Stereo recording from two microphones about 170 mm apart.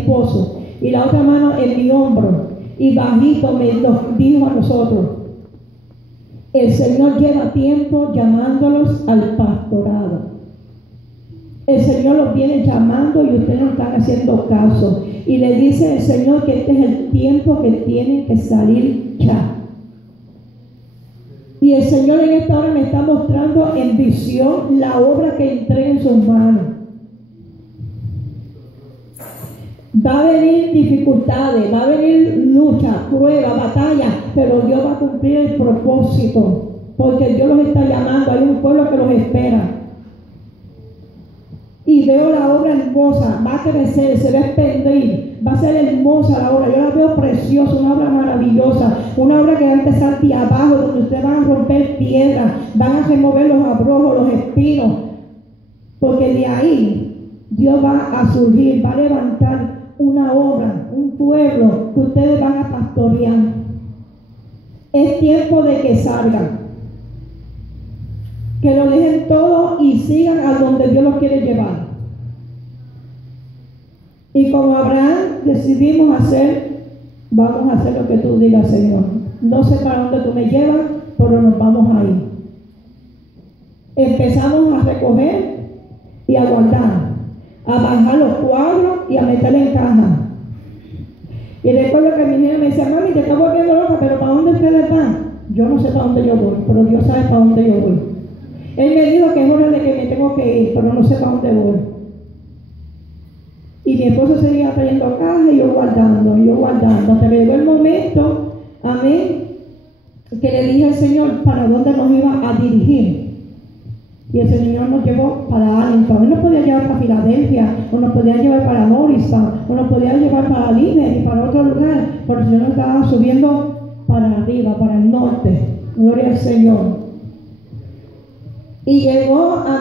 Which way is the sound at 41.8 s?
45° left (ahead or behind).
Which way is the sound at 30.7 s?
45° left (ahead or behind).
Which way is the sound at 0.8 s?
55° left (ahead or behind).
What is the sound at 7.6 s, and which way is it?
A woman's voice, 40° left (ahead or behind).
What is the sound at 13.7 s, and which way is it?
A woman's voice, 45° left (ahead or behind).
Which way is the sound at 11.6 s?
40° left (ahead or behind).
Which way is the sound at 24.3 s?
45° left (ahead or behind).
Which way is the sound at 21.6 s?
40° left (ahead or behind).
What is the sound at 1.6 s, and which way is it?
A woman's voice, 50° left (ahead or behind).